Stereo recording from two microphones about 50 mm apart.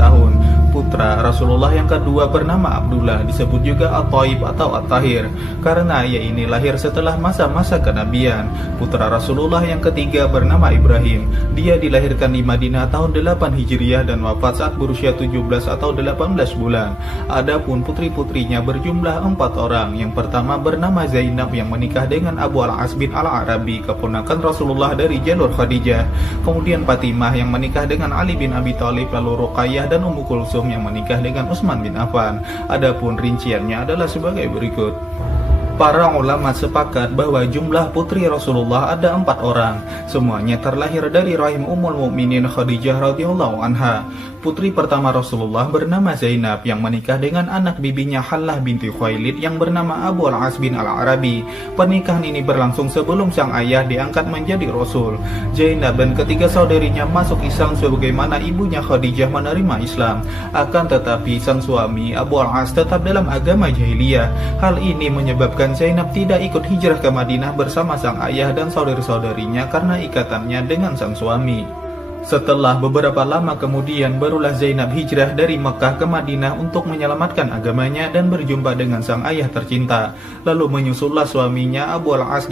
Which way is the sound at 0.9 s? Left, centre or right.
Centre.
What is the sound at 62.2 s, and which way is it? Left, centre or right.
A man's voice, centre.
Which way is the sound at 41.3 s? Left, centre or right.
Centre.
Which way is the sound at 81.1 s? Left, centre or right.
Centre.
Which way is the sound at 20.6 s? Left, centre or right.
Centre.